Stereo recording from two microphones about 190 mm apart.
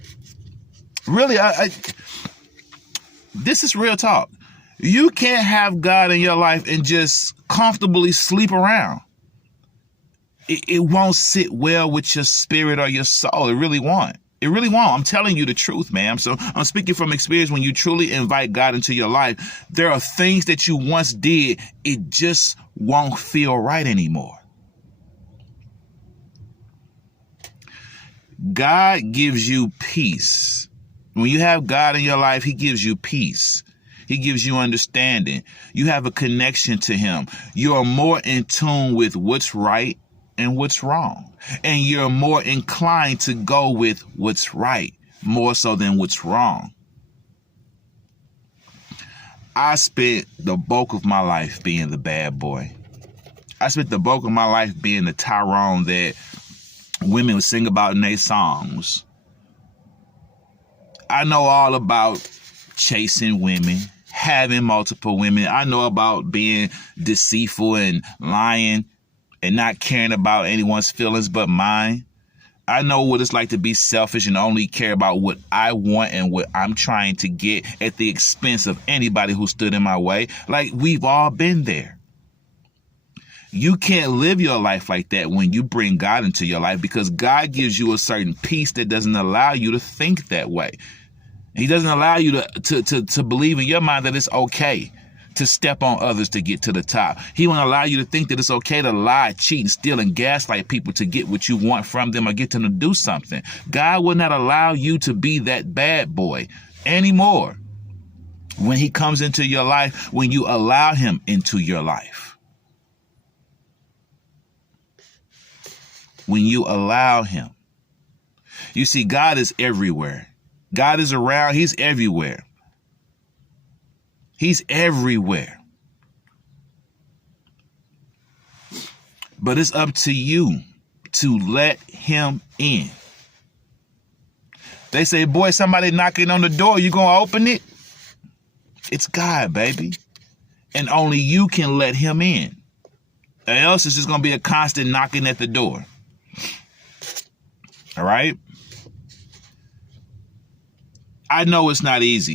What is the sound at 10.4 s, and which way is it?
Speech, 10° left (ahead or behind).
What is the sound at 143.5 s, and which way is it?
Speech, 10° left (ahead or behind).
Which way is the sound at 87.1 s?
10° left (ahead or behind).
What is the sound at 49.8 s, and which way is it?
Speech, 10° left (ahead or behind).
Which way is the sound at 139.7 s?
60° right (ahead or behind).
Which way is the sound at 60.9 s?
10° left (ahead or behind).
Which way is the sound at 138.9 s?
5° left (ahead or behind).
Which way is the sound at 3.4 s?
10° left (ahead or behind).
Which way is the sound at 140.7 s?
10° left (ahead or behind).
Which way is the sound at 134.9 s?
10° left (ahead or behind).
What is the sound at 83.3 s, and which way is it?
Speech, 10° left (ahead or behind).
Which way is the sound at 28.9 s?
10° left (ahead or behind).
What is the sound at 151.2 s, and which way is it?
Speech, 10° left (ahead or behind).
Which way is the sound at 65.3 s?
10° left (ahead or behind).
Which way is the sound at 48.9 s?
10° left (ahead or behind).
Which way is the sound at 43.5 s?
10° left (ahead or behind).